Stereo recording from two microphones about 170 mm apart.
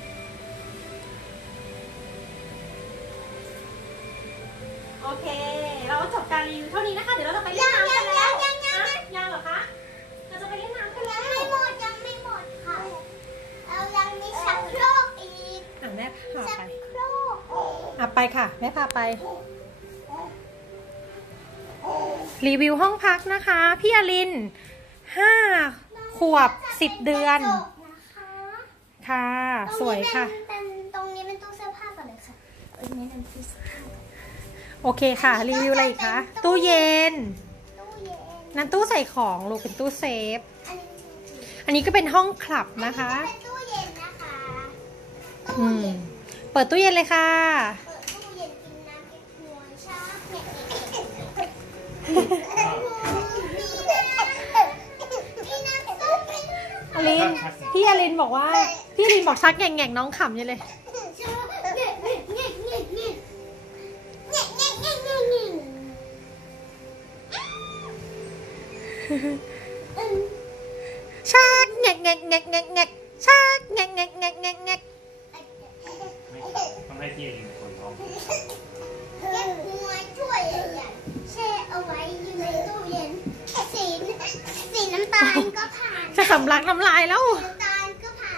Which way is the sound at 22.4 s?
Centre (ahead or behind).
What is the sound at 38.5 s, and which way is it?
Speech, 10° left (ahead or behind).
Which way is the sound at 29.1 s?
Centre (ahead or behind).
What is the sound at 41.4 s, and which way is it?
A woman's voice, centre (ahead or behind).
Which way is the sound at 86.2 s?
Centre (ahead or behind).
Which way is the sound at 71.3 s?
10° left (ahead or behind).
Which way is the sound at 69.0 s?
5° left (ahead or behind).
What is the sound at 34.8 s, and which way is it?
Speech, 5° left (ahead or behind).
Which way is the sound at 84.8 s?
Centre (ahead or behind).